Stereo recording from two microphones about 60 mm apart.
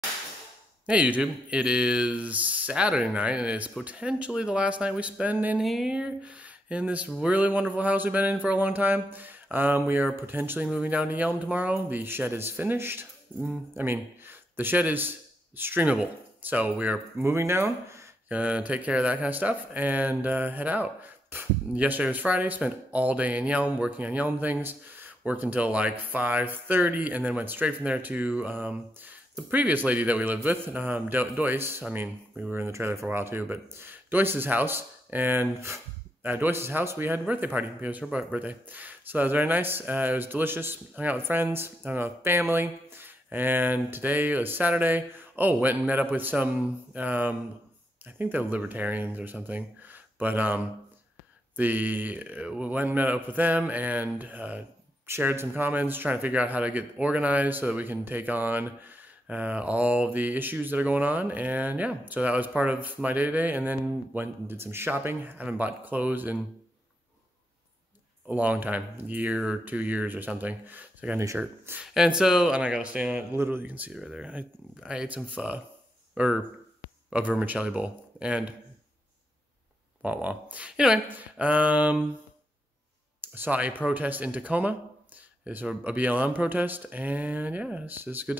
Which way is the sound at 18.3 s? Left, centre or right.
Right.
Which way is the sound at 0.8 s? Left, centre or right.
Right.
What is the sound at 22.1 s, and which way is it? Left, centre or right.
Speech, right.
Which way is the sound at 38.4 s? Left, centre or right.
Right.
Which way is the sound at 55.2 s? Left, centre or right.
Right.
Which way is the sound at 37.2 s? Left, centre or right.
Right.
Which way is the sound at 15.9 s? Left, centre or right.
Right.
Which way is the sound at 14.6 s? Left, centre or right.
Right.